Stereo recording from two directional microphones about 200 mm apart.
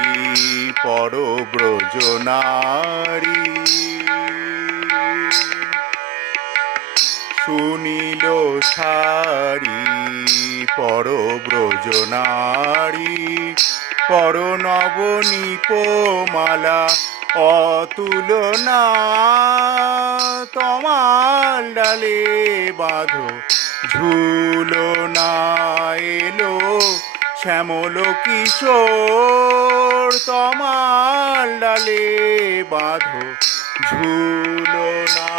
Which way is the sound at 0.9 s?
20° right (ahead or behind).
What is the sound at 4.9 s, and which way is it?
Music, 45° right (ahead or behind).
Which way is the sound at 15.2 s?
50° right (ahead or behind).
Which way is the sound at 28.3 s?
10° right (ahead or behind).